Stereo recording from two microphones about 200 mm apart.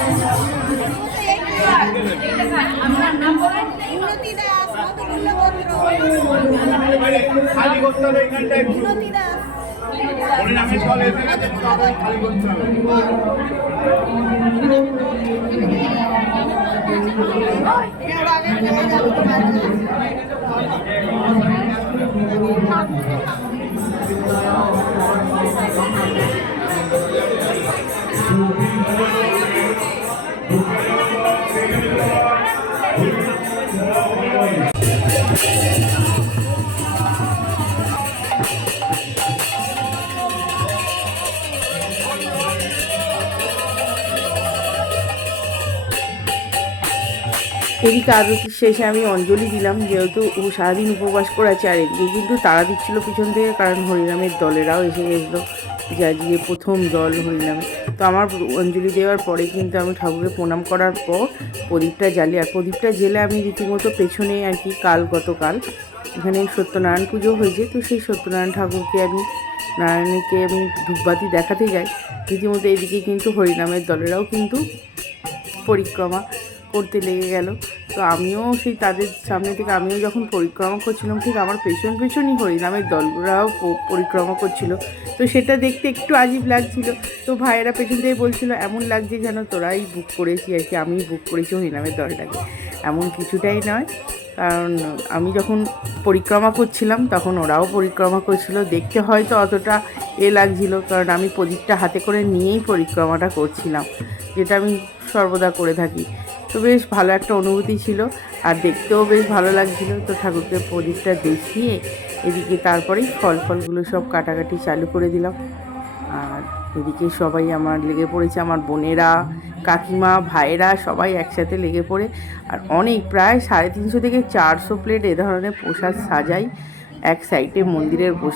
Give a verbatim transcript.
খালি করতে হবে এখানটায় উনি নামে চলে এসে গেছে খালি করতে হবে এদিকে আরতি শেষে আমি অঞ্জলি দিলাম, যেহেতু ও সারাদিন উপবাস করে আছে। আর এদিকে কিন্তু তারা দিচ্ছিল পিছন থেকে, কারণ হরিনামের দলেরাও এসে গেছিলো, যে আজকে প্রথম দল হরিনামে। তো আমার অঞ্জলি দেওয়ার পরে কিন্তু আমি ঠাকুরকে প্রণাম করার পর প্রদীপটা জ্বালি। আর প্রদীপটা জেলে আমি রীতিমতো পেছনে আর কি কাল গতকাল এখানে সত্যনারায়ণ পুজো হয়েছে, তো সেই সত্যনারায়ণ ঠাকুরকে আমি নারায়ণকে আমি ধূপবাতি দেখাতে যাই। রীতিমতো এদিকে কিন্তু হরিনামের দলেরাও কিন্তু পরিক্রমা করতে লেগে গেল। তো আমিও সেই তাদের সামনে থেকে আমিও যখন পরিক্রমা করছিলাম, ঠিক আমার পেছন পেছনই হরিনামের দলরাও পরিক্রমা করছিল। তো সেটা দেখতে একটু আজীব লাগছিল। তো ভাইয়েরা পেছন থেকে বলছিল এমন লাগছে যেন তোরাই বুক করেছি আর কি, আমি বুক করেছি হরিনামের দলটাকে। এমন কিছুটাই নয়, কারণ আমি যখন পরিক্রমা করছিলাম তখন ওরাও পরিক্রমা করছিল। দেখতে হয়তো অতটা এ লাগছিল, কারণ আমি প্রদীপটা হাতে করে নিয়েই পরিক্রমাটা করছিলাম, যেটা আমি সর্বদা করে থাকি। তো বেশ ভালো একটা অনুভূতি ছিল, আর দেখতেও বেশ ভালো লাগছিল। তো ঠাকুরকে প্রদীপটা দেখিয়ে এদিকে তারপরেই ফল ফলগুলো সব কাটাকাটি চালু করে দিলাম। আর এদিকে সবাই আমার লেগে পড়েছে, আমার বোনেরা, কাকিমা, ভাইয়েরা সবাই একসাথে লেগে পড়ে। আর অনেক প্রায় সাড়ে তিনশো থেকে চারশো প্লেট এ ধরনের প্রসাদ সাজাই এক সাইডে মন্দিরের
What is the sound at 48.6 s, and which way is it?
Speech, 15° left (ahead or behind).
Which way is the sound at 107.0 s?
15° left (ahead or behind).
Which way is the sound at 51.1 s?
20° left (ahead or behind).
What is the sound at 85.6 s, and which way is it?
Speech, 15° left (ahead or behind).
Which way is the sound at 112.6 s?
15° left (ahead or behind).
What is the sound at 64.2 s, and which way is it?
Speech, 15° left (ahead or behind).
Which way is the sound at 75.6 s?
15° left (ahead or behind).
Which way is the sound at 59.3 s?
15° left (ahead or behind).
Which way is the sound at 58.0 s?
15° left (ahead or behind).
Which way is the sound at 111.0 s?
15° left (ahead or behind).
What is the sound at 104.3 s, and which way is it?
Speech, 15° left (ahead or behind).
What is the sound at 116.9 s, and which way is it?
A woman's voice, 15° left (ahead or behind).